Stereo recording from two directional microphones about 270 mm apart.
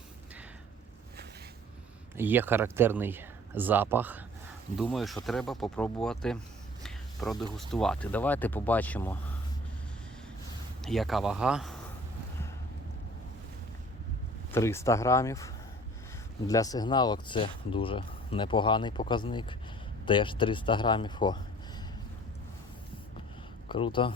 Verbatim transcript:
Є характерний запах. Думаю, що треба попробувати продегустувати. Давайте побачимо, яка вага. триста грамів. Для сигналок це дуже непоганий показник. Теж триста грамів. О, круто.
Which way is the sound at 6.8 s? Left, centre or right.
Centre.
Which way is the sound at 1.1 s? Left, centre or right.
Right.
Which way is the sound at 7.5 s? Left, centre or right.
Centre.